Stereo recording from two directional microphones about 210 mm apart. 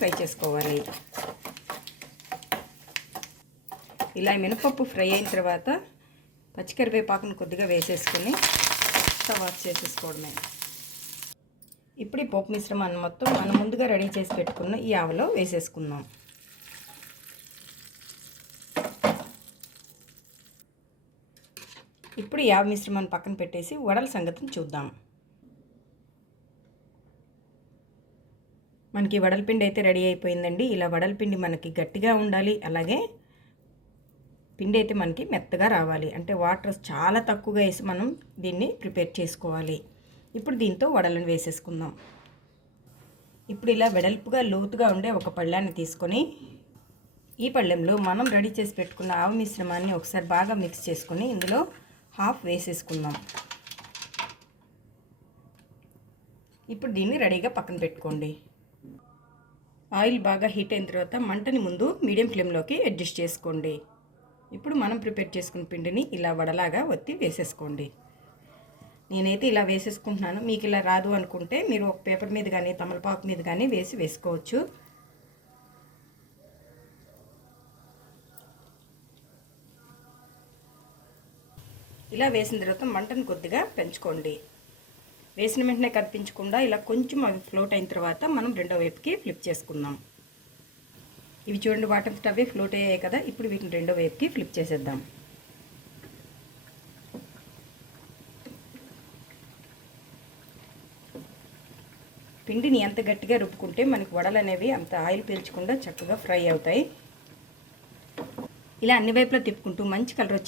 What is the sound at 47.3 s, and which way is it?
A woman's voice, 35° left (ahead or behind).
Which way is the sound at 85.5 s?
35° left (ahead or behind).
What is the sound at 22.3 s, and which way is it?
Speech, 35° left (ahead or behind).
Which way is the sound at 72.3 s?
40° left (ahead or behind).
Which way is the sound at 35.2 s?
35° left (ahead or behind).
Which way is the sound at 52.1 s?
35° left (ahead or behind).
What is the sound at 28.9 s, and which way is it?
Speech, 35° left (ahead or behind).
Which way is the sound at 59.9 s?
40° left (ahead or behind).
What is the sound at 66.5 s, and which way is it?
Speech, 40° left (ahead or behind).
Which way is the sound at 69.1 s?
40° left (ahead or behind).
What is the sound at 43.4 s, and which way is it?
Speech, 35° left (ahead or behind).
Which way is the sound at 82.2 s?
40° left (ahead or behind).